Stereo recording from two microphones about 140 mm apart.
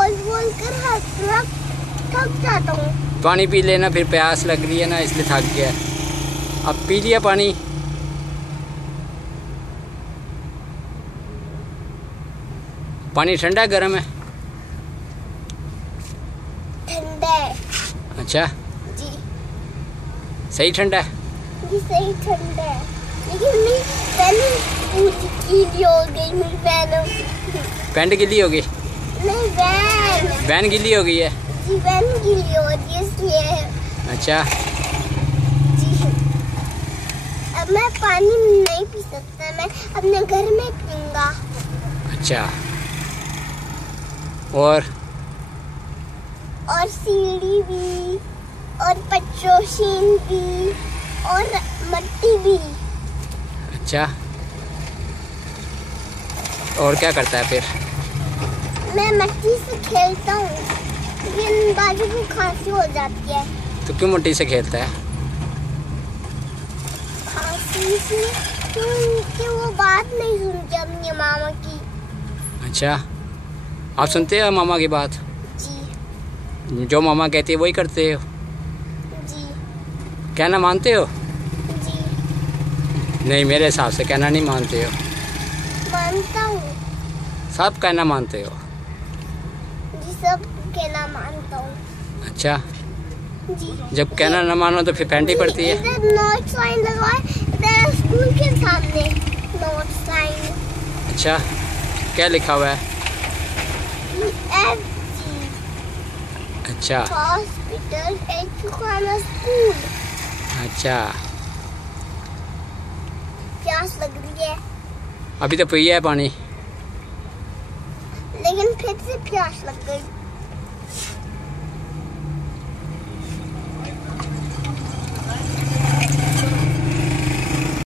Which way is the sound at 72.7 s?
Centre (ahead or behind).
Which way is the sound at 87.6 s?
5° right (ahead or behind).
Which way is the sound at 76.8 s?
Centre (ahead or behind).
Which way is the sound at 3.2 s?
Centre (ahead or behind).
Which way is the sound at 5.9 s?
45° right (ahead or behind).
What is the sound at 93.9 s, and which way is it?
Speech, 5° right (ahead or behind).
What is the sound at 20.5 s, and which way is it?
Speech, 5° right (ahead or behind).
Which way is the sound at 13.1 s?
Centre (ahead or behind).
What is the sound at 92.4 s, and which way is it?
Speech, centre (ahead or behind).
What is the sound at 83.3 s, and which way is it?
Speech, 5° right (ahead or behind).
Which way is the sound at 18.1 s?
5° right (ahead or behind).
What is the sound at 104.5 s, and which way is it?
Vehicle, 5° right (ahead or behind).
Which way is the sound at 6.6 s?
10° right (ahead or behind).